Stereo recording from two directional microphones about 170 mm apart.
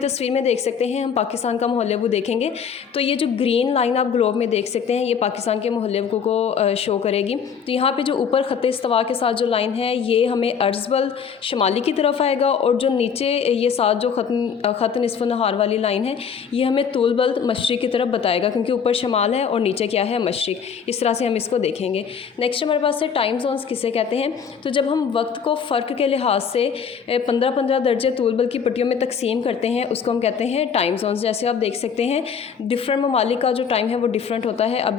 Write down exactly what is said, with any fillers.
तस्वीर में देख सकते हैं हम पाकिस्तान का मोहल्लेबू देखेंगे तो ये जो ग्रीन लाइन आप ग्लोब में देख सकते हैं ये पाकिस्तान के मोहल्लेबू को शो करेगी। तो यहाँ पे जो ऊपर ख़त्ते इस्तवा के साथ जो लाइन है ये हमें अर्ज़बल शुमाली की तरफ आएगा और जो नीचे ये साथ जो ख़त ख़त निस्फ़ नहार वाली लाइन है ये हमें तूलबल मशरिक़ की तरफ बताएगा क्योंकि ऊपर शमाल है और नीचे क्या है मशरिक़। इस तरह से हम इसको देखेंगे। नेक्स्ट हमारे पास है टाइम जोन्स किसे कहते हैं। तो जब हम वक्त को फ़र्क के लिहाज से पंद्रह पंद्रह दर्जे तूलबल की पट्टियों में तकसीम करते हैं उसको हम कहते हैं टाइम जोन्स। जैसे आप देख सकते हैं डिफरेंट ममालिक का जो टाइम है वो डिफरेंट होता है। अब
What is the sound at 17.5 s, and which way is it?
Speech, 30° left (ahead or behind).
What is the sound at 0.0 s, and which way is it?
A woman's voice, 40° left (ahead or behind).